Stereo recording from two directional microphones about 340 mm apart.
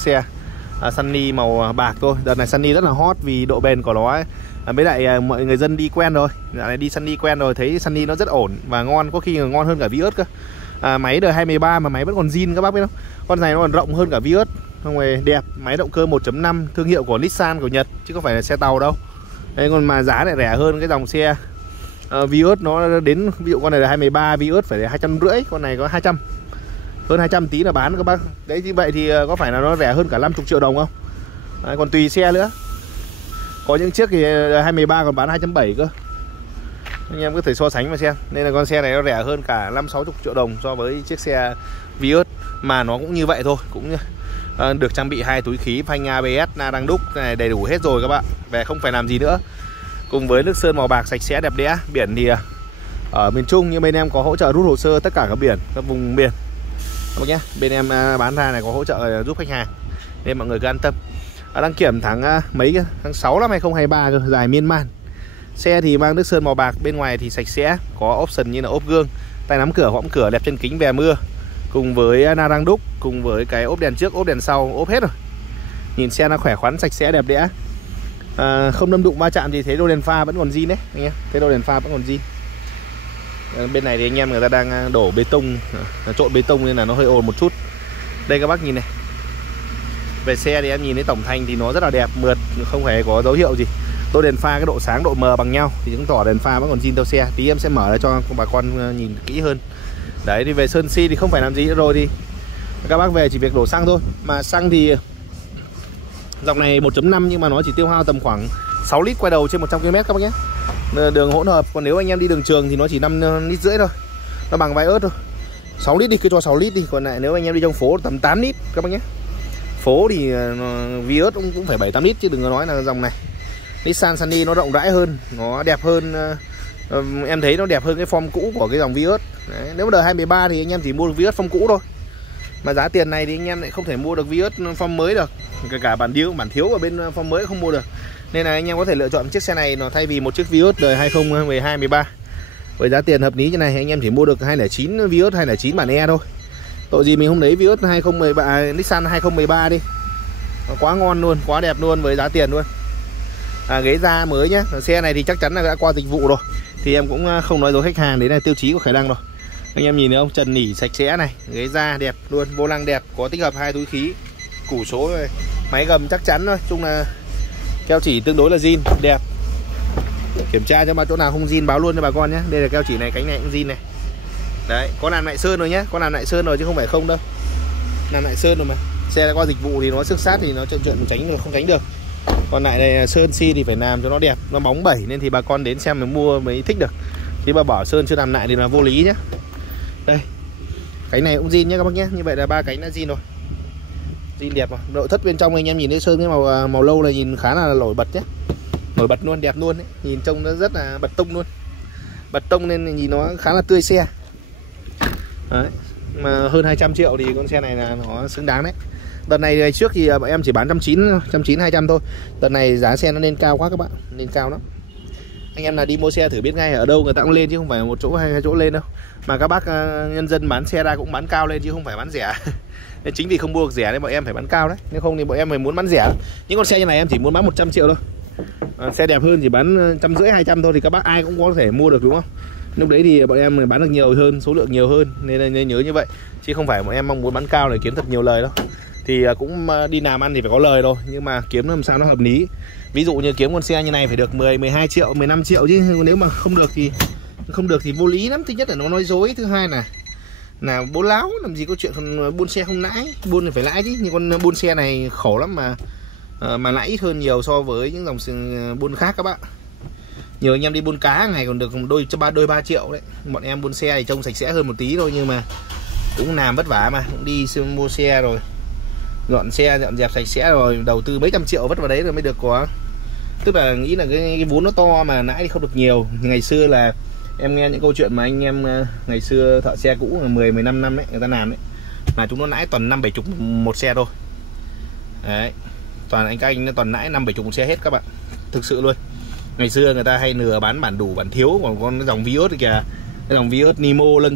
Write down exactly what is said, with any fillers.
xe uh, Sunny màu bạc thôi. Đợt này Sunny rất là hot vì độ bền của nó ấy. À, với lại uh, mọi người dân đi quen rồi, dạo này đi Sunny quen rồi, thấy Sunny nó rất ổn và ngon, có khi ngon hơn cả Vios cơ. À, máy đời hai mươi ba mà máy vẫn còn zin các bác biết không? Con này nó còn rộng hơn cả Vios, không hề đẹp. Máy động cơ một chấm năm, thương hiệu của Nissan của Nhật chứ không phải là xe tàu đâu. Đây, còn mà giá lại rẻ hơn cái dòng xe uh, Vios, nó đến ví dụ con này là hai mươi ba, Vios phải là hai trăm rưỡi, con này có hai trăm, hơn hai trăm tí là bán các bác. Đấy, như vậy thì uh, có phải là nó rẻ hơn cả năm mươi triệu đồng không? Đấy, còn tùy xe nữa. Có những chiếc thì hai mươi ba còn bán hai trăm bảy cơ. Anh em có thể so sánh mà xem. Nên là con xe này nó rẻ hơn cả năm sáu mươi triệu đồng so với chiếc xe Vios. Mà nó cũng như vậy thôi, cũng uh, được trang bị hai túi khí, phanh a bê ét, na đăng đúc, cái này đầy đủ hết rồi các bạn. Về không phải làm gì nữa. Cùng với nước sơn màu bạc sạch sẽ đẹp đẽ. Biển thì uh, ở miền Trung nhưng bên em có hỗ trợ rút hồ sơ tất cả các biển, các vùng biển các bác nhé. Bên em uh, bán ra này có hỗ trợ giúp khách hàng, nên mọi người cứ an tâm. À, đăng kiểm tháng uh, mấy tháng sáu năm hai không hai ba cơ, dài miên man. Xe thì mang nước sơn màu bạc, bên ngoài thì sạch sẽ, có option như là ốp gương, tay nắm cửa, hõm cửa, lẹp chân kính về mưa, cùng với na răng đúc, cùng với cái ốp đèn trước, ốp đèn sau, ốp hết rồi. Nhìn xe nó khỏe khoắn, sạch sẽ, đẹp đẽ. À, không đâm đụng va chạm gì, thấy đô đèn pha vẫn còn zin đấy anh em, thấy đô đèn pha vẫn còn zin. À, bên này thì anh em người ta đang đổ bê tông, à, trộn bê tông nên là nó hơi ồn một chút. Đây các bác nhìn này. Về xe thì em nhìn thấy tổng thành thì nó rất là đẹp, mượt, không hề có dấu hiệu gì. Đô đèn pha cái độ sáng, độ mờ bằng nhau thì chứng tỏ đèn pha vẫn còn zin theo xe. Tí em sẽ mở ra cho bà con nhìn kỹ hơn. Đấy, thì về sơn xi thì không phải làm gì nữa rồi, thì các bác về chỉ việc đổ xăng thôi. Mà xăng thì dòng này một chấm năm nhưng mà nó chỉ tiêu hao tầm khoảng sáu lít quay đầu trên một trăm ki lô mét các bác nhé. Đường hỗn hợp, còn nếu anh em đi đường trường thì nó chỉ năm lít rưỡi thôi. Nó bằng vai ớt thôi. sáu lít đi, cứ cho sáu lít đi. Còn lại nếu anh em đi trong phố tầm tám lít các bác nhé. Phố thì Vios cũng, cũng phải bảy tám lít chứ đừng có nói là dòng này. Nissan Sunny nó rộng rãi hơn, nó đẹp hơn, uh, em thấy nó đẹp hơn cái form cũ của cái dòng Vios. Đấy, nếu mà đời hai mươi ba thì anh em chỉ mua được Vios form cũ thôi. Mà giá tiền này thì anh em lại không thể mua được Vios form mới được. Kể cả bản thiếu, bản thiếu ở bên form mới không mua được. Nên là anh em có thể lựa chọn chiếc xe này nó thay vì một chiếc Vios đời hai không một hai mười ba. Với giá tiền hợp lý như này anh em chỉ mua được hai không chín Vios hai không chín bản E thôi. Tội gì mình không lấy Vios hai không một ba, Nissan hai không một ba đi. Nó quá ngon luôn, quá đẹp luôn với giá tiền luôn. À, ghế da mới nhá. Xe này thì chắc chắn là đã qua dịch vụ rồi. Thì em cũng không nói dối khách hàng, đấy là tiêu chí của Khải Đăng rồi. Anh em nhìn thấy không, trần nỉ sạch sẽ này, ghế da đẹp luôn, vô lăng đẹp, có tích hợp hai túi khí, củ số rồi, máy gầm chắc chắn thôi. Chung là keo chỉ tương đối là zin, đẹp. Kiểm tra cho mà chỗ nào không zin báo luôn cho bà con nhé. Đây là keo chỉ này, cánh này cũng zin này. Đấy, có làm lại sơn rồi nhé, có làm lại sơn rồi chứ không phải không đâu. Làm lại sơn rồi mà. Xe đã qua dịch vụ thì nó xước sát thì nó chuyện chuyện tránh không tránh được. Còn lại này sơn xi thì phải làm cho nó đẹp, nó bóng bẩy nên thì bà con đến xem mới mua mới thích được. Khi bà bỏ sơn chưa làm lại thì là vô lý nhé. Đây, cánh này cũng zin nhé các bác nhé. Như vậy là ba cánh đã zin rồi, zin đẹp rồi. Nội thất bên trong anh em nhìn thấy sơn cái màu màu lâu này nhìn khá là nổi bật nhé, nổi bật luôn, đẹp luôn đấy. Nhìn trông nó rất là bật tông luôn, bật tông nên nhìn nó khá là tươi xe. Đấy, mà hơn hai trăm triệu thì con xe này là nó xứng đáng đấy. Đợt này ngày trước thì bọn em chỉ bán một trăm chín mươi, một trăm chín mươi, hai trăm thôi. Đợt này giá xe nó lên cao quá các bạn, lên cao lắm. Anh em là đi mua xe thử biết ngay ở đâu người ta cũng lên chứ không phải một chỗ hay hai chỗ lên đâu. Mà các bác uh, nhân dân bán xe ra cũng bán cao lên chứ không phải bán rẻ. Nên chính vì không mua được rẻ nên bọn em phải bán cao đấy. Nếu không thì bọn em phải muốn bán rẻ. Những con xe như này em chỉ muốn bán một trăm triệu thôi. À, xe đẹp hơn chỉ bán một trăm rưỡi, hai trăm thôi thì các bác ai cũng có thể mua được đúng không? Lúc đấy thì bọn em bán được nhiều hơn, số lượng nhiều hơn nên, nên nhớ như vậy. Chứ không phải bọn em mong muốn bán cao để kiếm thật nhiều lời đâu. Thì cũng đi làm ăn thì phải có lời rồi, nhưng mà kiếm làm sao nó hợp lý. Ví dụ như kiếm con xe như này phải được mười, mười hai triệu, mười lăm triệu chứ nếu mà không được thì không được thì vô lý lắm. Thứ nhất là nó nói dối, thứ hai là là bố láo, làm gì có chuyện buôn xe không lãi, buôn thì phải lãi chứ. Nhưng con buôn xe này khổ lắm mà mà lãi ít hơn nhiều so với những dòng buôn khác các bạn. Nhiều anh em đi buôn cá ngày còn được đôi cho ba đôi ba triệu đấy. Bọn em buôn xe thì trông sạch sẽ hơn một tí thôi nhưng mà cũng làm vất vả mà, cũng đi mua xe rồi dọn xe dọn dẹp sạch sẽ rồi đầu tư mấy trăm triệu vất vào đấy rồi mới được có. Tức là nghĩ là cái, cái vốn nó to mà lãi thì không được nhiều. Ngày xưa là em nghe những câu chuyện mà anh em ngày xưa thợ xe cũ mười, mười lăm năm đấy người ta làm đấy mà chúng nó lãi toàn năm bảy chục một xe thôi. Đấy, toàn anh các anh nó toàn lãi năm bảy chục một xe hết các bạn, thực sự luôn. Ngày xưa người ta hay lừa bán bản đủ bản thiếu, còn con dòng Vios thì kìa, cái dòng Vios Nimo lân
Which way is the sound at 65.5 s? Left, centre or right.
Centre.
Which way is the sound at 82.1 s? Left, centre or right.
Centre.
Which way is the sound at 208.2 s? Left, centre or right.
Centre.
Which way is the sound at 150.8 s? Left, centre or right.
Centre.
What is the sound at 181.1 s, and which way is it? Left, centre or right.
Speech, left.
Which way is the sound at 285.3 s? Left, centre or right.
Centre.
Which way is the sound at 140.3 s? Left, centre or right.
Centre.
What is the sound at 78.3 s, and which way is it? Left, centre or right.
Speech, centre.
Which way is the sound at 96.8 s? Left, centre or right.
Centre.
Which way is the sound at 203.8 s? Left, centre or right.
Centre.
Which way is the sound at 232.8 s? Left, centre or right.
Right.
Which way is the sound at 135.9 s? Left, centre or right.
Centre.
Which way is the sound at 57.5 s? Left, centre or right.
Centre.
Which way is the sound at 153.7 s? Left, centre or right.
Centre.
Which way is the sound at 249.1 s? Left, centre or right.
Centre.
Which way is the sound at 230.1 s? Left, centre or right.
Right.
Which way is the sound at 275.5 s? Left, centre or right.
Right.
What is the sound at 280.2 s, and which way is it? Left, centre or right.
Speech, right.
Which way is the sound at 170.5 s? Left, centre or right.
Left.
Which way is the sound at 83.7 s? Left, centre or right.
Centre.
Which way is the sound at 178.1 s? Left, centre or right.
Left.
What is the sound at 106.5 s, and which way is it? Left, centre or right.
Speech, centre.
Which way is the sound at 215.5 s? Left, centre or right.
Centre.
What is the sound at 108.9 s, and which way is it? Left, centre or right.
Speech, centre.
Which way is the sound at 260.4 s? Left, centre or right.
Centre.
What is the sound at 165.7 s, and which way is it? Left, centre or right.
Speech, centre.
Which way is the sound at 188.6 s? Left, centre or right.
Right.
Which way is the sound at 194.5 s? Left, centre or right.
Centre.